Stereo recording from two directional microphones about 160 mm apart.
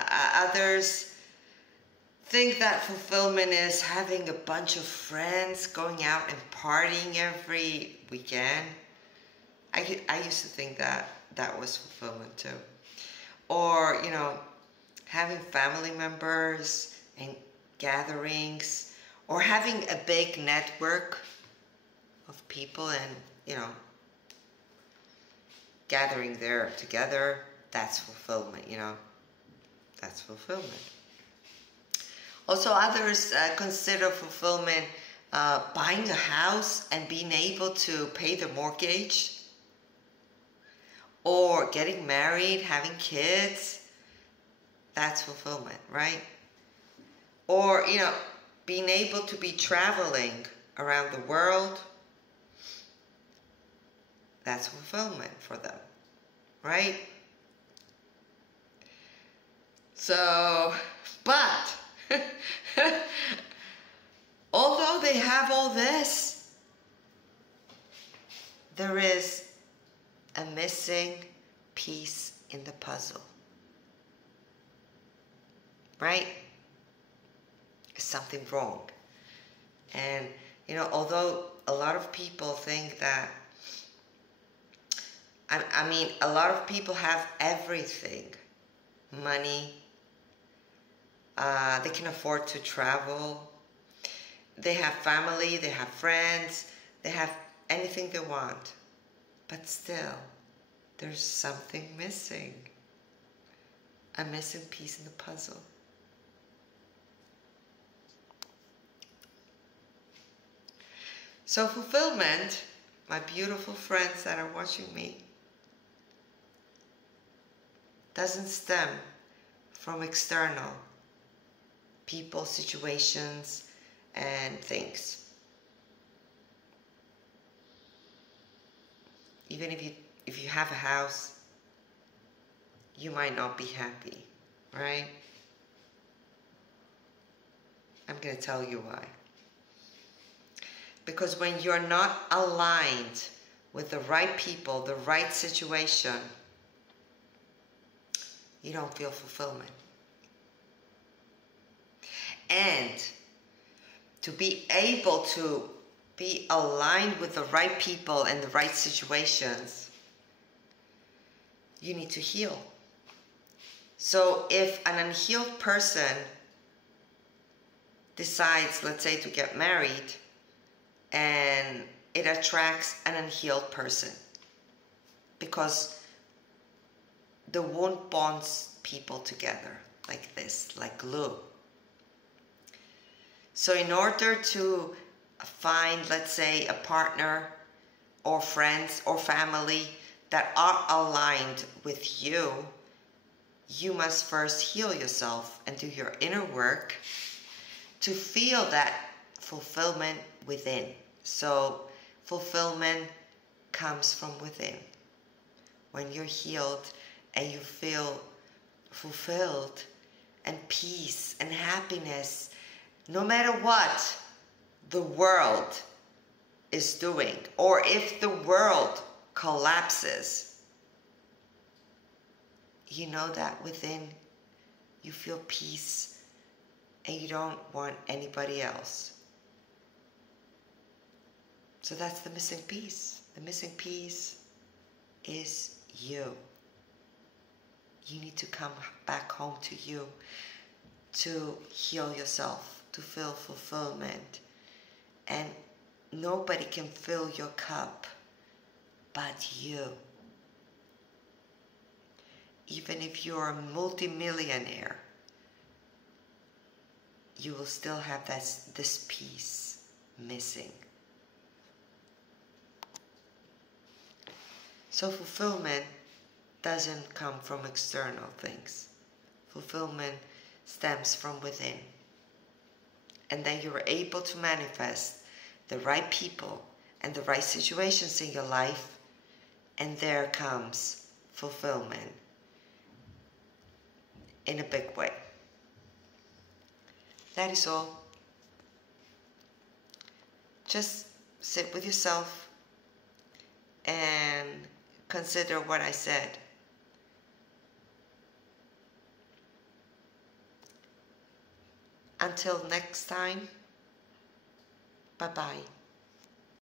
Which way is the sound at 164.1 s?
15° right (ahead or behind).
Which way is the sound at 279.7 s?
10° right (ahead or behind).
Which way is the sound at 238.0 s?
15° right (ahead or behind).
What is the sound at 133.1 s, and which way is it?
Speech, 10° right (ahead or behind).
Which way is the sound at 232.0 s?
15° right (ahead or behind).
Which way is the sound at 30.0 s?
15° right (ahead or behind).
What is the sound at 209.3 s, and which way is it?
A woman's voice, 15° right (ahead or behind).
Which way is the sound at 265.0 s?
15° right (ahead or behind).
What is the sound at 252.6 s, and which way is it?
Speech, 15° right (ahead or behind).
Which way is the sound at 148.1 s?
15° right (ahead or behind).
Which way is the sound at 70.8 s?
15° right (ahead or behind).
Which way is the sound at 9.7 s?
10° right (ahead or behind).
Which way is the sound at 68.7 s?
15° right (ahead or behind).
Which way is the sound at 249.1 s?
15° right (ahead or behind).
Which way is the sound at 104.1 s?
10° right (ahead or behind).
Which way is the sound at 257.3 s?
15° right (ahead or behind).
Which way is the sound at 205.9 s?
15° right (ahead or behind).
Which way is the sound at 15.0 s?
10° right (ahead or behind).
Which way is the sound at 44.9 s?
15° right (ahead or behind).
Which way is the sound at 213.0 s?
20° right (ahead or behind).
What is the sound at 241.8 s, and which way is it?
Speech, 15° right (ahead or behind).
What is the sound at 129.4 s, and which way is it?
Speech, 15° right (ahead or behind).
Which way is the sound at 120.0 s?
15° right (ahead or behind).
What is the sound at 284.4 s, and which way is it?
Speech, 15° right (ahead or behind).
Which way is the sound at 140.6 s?
10° right (ahead or behind).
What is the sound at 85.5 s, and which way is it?
Speech, 15° right (ahead or behind).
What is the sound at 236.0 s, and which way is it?
Speech, 15° right (ahead or behind).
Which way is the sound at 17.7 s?
10° right (ahead or behind).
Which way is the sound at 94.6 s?
15° right (ahead or behind).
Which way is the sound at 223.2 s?
15° right (ahead or behind).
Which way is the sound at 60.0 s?
15° right (ahead or behind).